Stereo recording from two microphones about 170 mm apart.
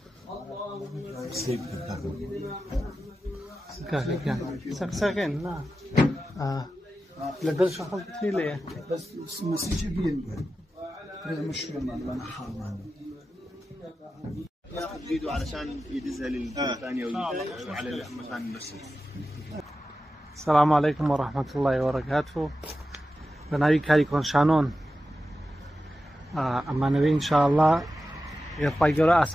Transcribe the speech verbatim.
كافي كافي ساق ساقين نعم اه لا درش واحد ليه بس مسيتي بين لازم مش انا حار تريدوا علشان يدزها للثانيه وعلى المكان بس. السلام عليكم ورحمة الله وبركاته. بناوي كاري كون شانون اما نبي ان شاء الله يرفع جرأة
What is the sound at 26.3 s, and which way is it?
Speech, centre (ahead or behind).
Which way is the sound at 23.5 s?
Centre (ahead or behind).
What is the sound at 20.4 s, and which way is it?
Speech, centre (ahead or behind).